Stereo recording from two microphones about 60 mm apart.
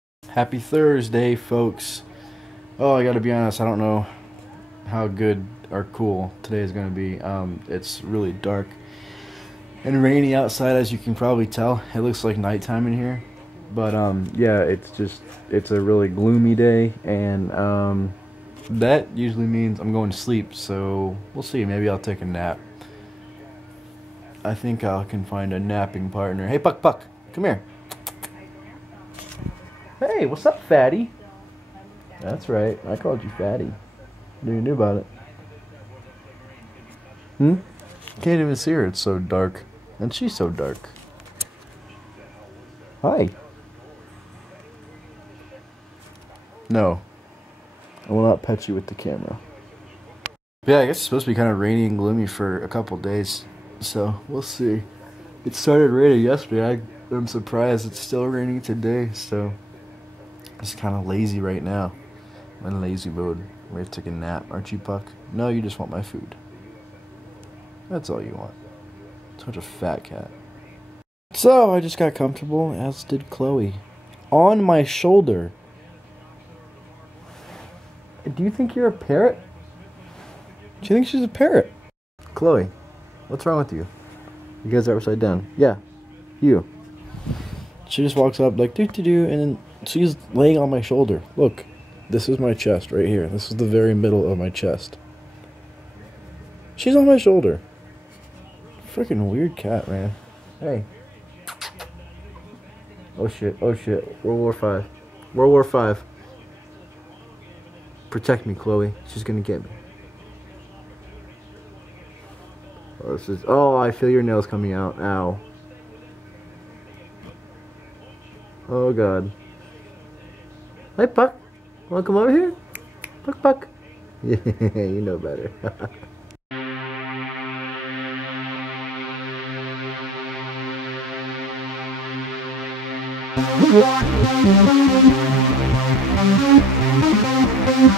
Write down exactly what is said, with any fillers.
Happy Thursday, folks. Oh, I gotta be honest, I don't know how good or cool today is gonna be. Um, it's really dark and rainy outside, as you can probably tell. It looks like nighttime in here, but um, yeah, it's just it's a really gloomy day, and um, that usually means I'm going to sleep. So we'll see. Maybe I'll take a nap. I think I can find a napping partner. Hey, Puck, Puck, come here. Hey, what's up, fatty? That's right, I called you fatty. You knew about it. Hmm? Can't even see her, it's so dark. And she's so dark. Hi. No. I will not pet you with the camera. Yeah, I guess it's supposed to be kind of rainy and gloomy for a couple days. So, we'll see. It started raining yesterday. I, I'm surprised it's still raining today, so... It's kind of lazy right now. I'm in lazy mode. We have to take a nap, aren't you, Puck? No, you just want my food. That's all you want. Such a fat cat. So, I just got comfortable, as did Chloe. On my shoulder. Do you think you're a parrot? Do you think she's a parrot? Chloe, what's wrong with you? You guys are upside down. Yeah, you. She just walks up like doo-doo-doo, and then she's laying on my shoulder. Look, this is my chest right here. This is the very middle of my chest. She's on my shoulder. Freaking weird cat, man. Hey. Oh shit, oh shit. World War Five. World War Five. Protect me, Chloe. She's gonna get me. Oh, this is. Oh, I feel your nails coming out. Ow. Oh god. Hey, Puck. Wanna come over here? Puck, Puck. Yeah, you know better.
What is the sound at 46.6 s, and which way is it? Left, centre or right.
Speech, centre.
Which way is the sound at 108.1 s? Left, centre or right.
Centre.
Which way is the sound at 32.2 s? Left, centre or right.
Centre.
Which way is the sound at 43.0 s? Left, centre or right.
Left.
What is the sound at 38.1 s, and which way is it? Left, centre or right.
Speech, centre.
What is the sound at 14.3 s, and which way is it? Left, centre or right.
Speech, left.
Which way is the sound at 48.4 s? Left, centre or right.
Left.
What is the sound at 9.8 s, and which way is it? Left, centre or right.
Speech, centre.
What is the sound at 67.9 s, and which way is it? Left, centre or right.
Speech, centre.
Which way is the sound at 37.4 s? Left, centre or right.
Left.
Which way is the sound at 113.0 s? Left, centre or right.
Centre.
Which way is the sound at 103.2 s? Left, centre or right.
Centre.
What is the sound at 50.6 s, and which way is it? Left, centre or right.
Speech, centre.